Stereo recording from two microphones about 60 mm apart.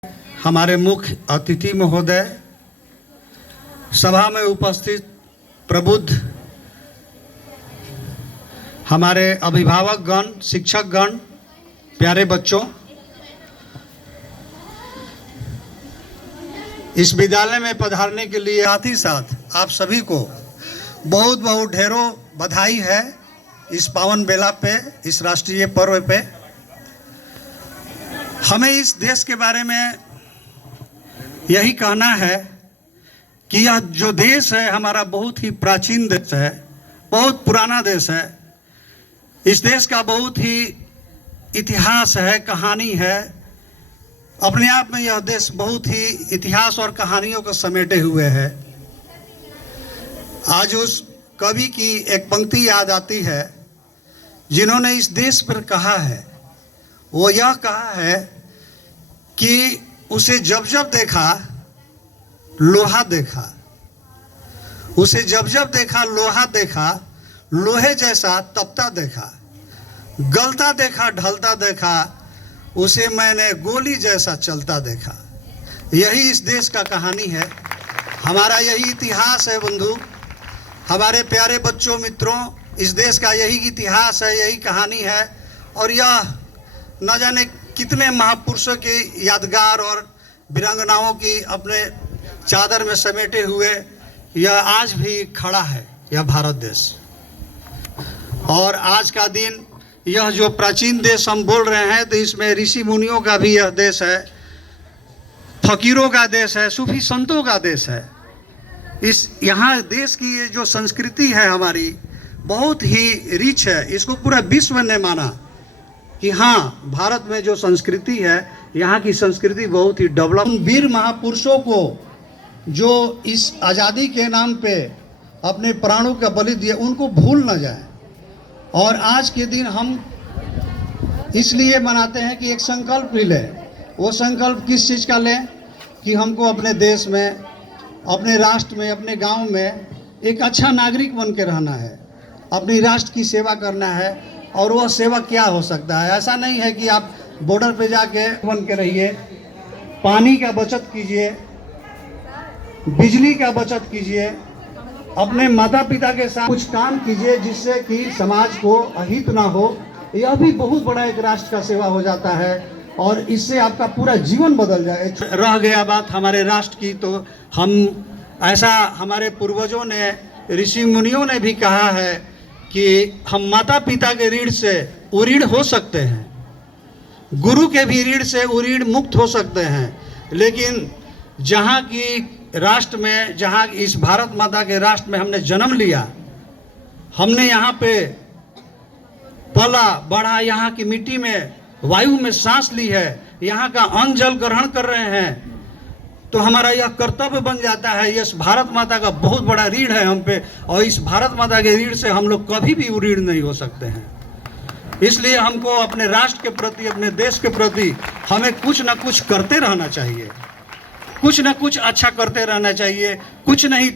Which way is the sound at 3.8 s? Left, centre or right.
Left.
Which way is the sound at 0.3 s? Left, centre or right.
Left.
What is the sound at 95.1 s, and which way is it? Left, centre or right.
A man's voice, left.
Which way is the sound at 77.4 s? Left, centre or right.
Centre.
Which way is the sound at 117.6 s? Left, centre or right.
Left.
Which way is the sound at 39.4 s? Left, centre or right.
Left.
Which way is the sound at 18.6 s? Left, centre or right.
Left.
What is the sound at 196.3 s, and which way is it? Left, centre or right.
A man's voice, left.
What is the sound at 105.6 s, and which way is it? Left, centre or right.
A man's voice, centre.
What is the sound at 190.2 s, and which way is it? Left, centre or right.
A man's voice, left.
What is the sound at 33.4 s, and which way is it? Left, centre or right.
A man's voice, left.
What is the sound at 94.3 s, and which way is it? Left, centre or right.
A man's voice, left.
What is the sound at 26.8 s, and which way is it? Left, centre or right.
Music, left.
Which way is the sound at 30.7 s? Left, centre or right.
Left.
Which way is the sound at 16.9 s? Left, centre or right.
Centre.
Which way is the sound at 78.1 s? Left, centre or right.
Left.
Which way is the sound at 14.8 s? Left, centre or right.
Centre.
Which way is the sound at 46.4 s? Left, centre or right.
Left.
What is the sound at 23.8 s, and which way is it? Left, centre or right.
A man's voice, left.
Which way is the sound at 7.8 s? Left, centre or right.
Left.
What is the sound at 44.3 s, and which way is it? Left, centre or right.
A man's voice, left.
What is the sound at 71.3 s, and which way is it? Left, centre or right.
A man's voice, left.